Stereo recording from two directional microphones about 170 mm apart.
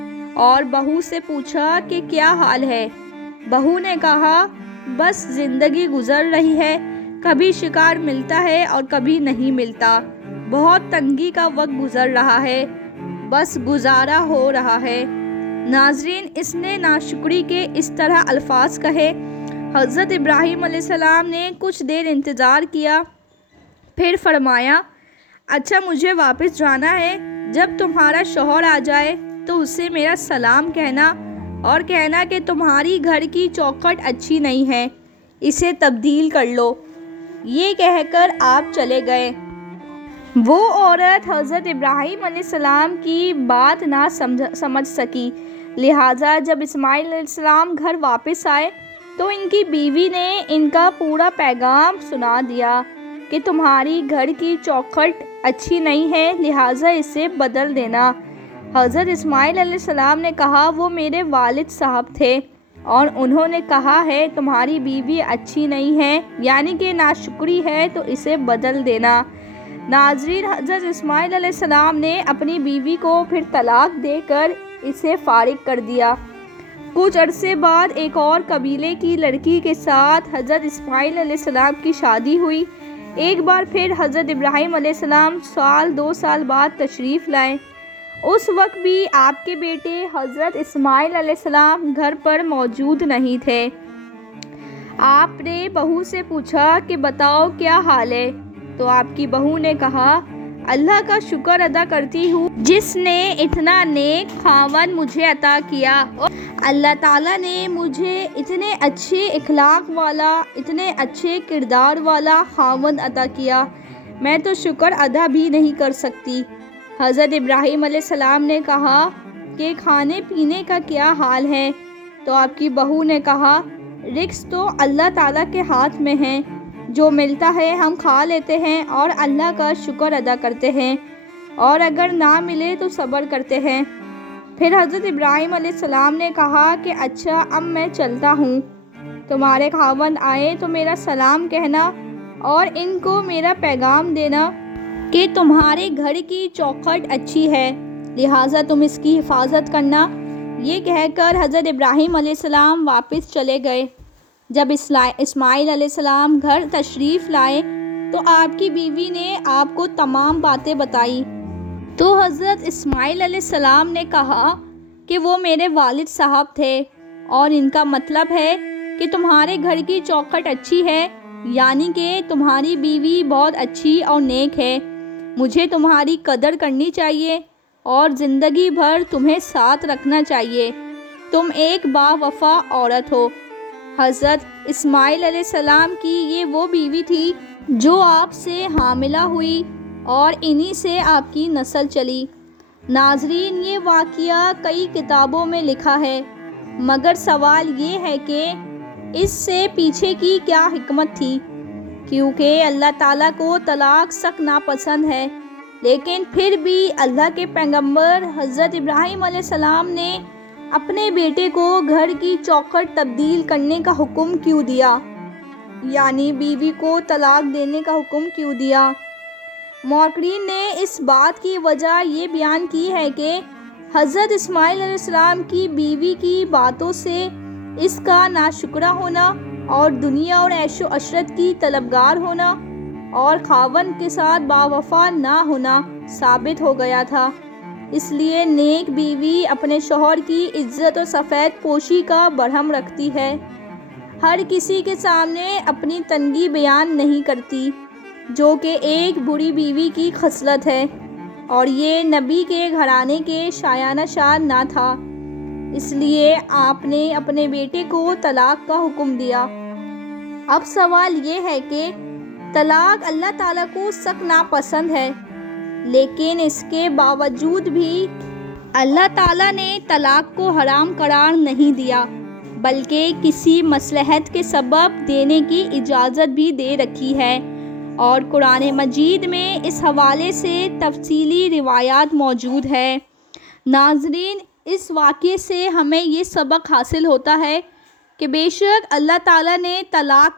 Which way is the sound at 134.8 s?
35° left (ahead or behind).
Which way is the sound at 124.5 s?
35° left (ahead or behind).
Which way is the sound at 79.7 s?
35° left (ahead or behind).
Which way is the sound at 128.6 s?
35° left (ahead or behind).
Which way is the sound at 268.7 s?
50° left (ahead or behind).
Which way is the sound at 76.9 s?
30° left (ahead or behind).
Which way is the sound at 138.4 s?
15° left (ahead or behind).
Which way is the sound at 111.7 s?
40° left (ahead or behind).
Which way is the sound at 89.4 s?
30° left (ahead or behind).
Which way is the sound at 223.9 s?
30° left (ahead or behind).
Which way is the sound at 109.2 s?
35° left (ahead or behind).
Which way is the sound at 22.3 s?
55° left (ahead or behind).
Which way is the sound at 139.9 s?
35° left (ahead or behind).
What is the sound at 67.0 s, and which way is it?
A woman's voice, 30° left (ahead or behind).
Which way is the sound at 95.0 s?
35° left (ahead or behind).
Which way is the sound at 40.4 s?
35° left (ahead or behind).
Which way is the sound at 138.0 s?
35° left (ahead or behind).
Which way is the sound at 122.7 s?
35° left (ahead or behind).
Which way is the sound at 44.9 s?
35° left (ahead or behind).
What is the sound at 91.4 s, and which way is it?
A woman's voice, 30° left (ahead or behind).